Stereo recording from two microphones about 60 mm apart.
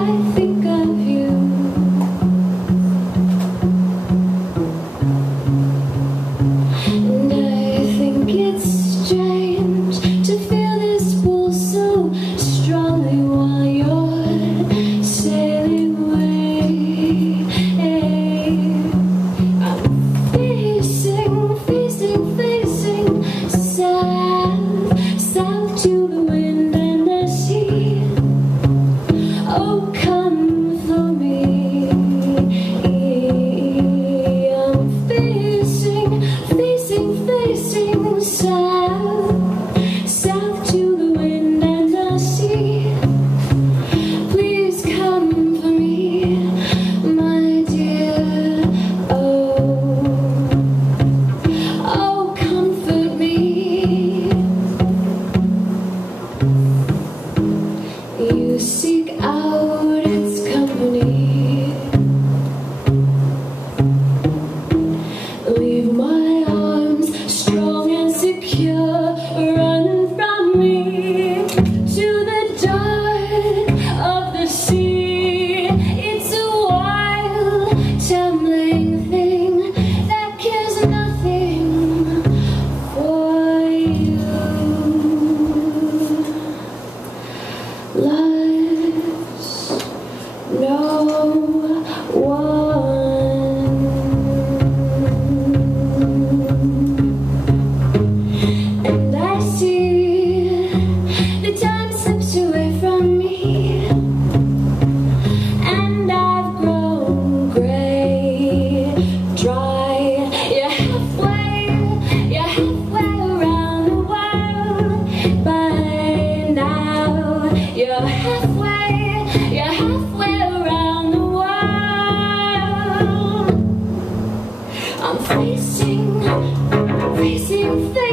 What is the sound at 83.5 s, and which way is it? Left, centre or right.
Music, centre.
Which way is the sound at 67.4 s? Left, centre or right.
Centre.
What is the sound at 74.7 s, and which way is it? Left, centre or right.
Music, centre.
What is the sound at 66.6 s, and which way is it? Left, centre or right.
Music, right.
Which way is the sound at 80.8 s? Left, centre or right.
Centre.